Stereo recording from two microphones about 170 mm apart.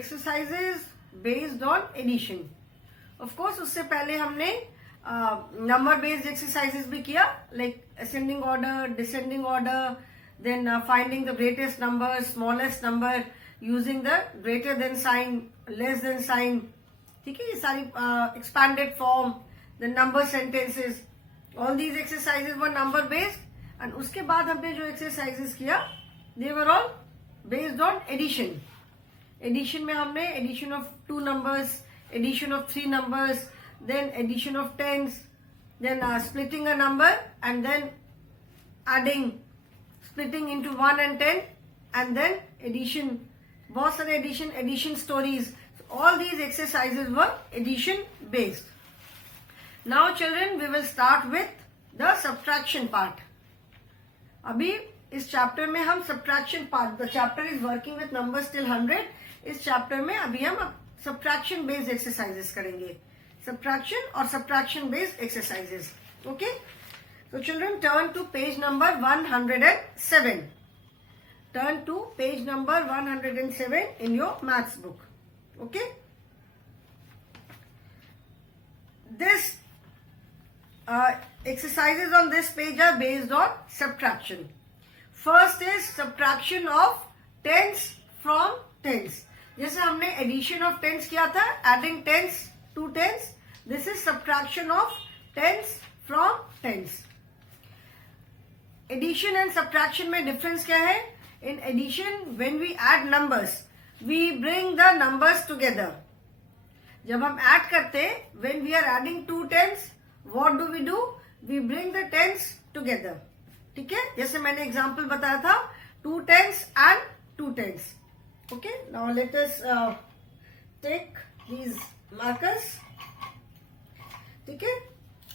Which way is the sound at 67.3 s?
Centre (ahead or behind).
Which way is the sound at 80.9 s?
Centre (ahead or behind).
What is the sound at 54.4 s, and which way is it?
A woman's voice, 5° left (ahead or behind).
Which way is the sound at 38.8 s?
Centre (ahead or behind).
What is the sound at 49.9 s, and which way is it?
A woman's voice, centre (ahead or behind).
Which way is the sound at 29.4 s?
Centre (ahead or behind).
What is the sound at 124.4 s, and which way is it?
Speech, 25° left (ahead or behind).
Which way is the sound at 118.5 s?
5° left (ahead or behind).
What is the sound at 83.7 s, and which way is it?
A woman's voice, centre (ahead or behind).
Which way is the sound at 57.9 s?
15° left (ahead or behind).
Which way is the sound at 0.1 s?
5° left (ahead or behind).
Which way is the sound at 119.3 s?
30° left (ahead or behind).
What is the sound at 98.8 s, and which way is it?
A woman's voice, centre (ahead or behind).